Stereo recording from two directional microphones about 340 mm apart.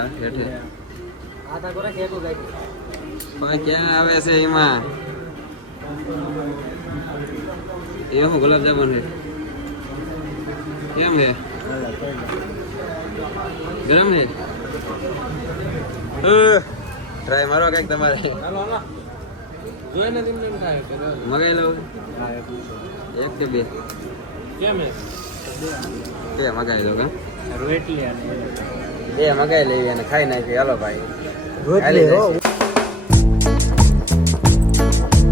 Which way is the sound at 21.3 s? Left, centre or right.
Centre.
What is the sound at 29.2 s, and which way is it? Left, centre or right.
Speech, centre.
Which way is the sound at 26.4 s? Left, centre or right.
Centre.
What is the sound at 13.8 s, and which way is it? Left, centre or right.
A man's voice, centre.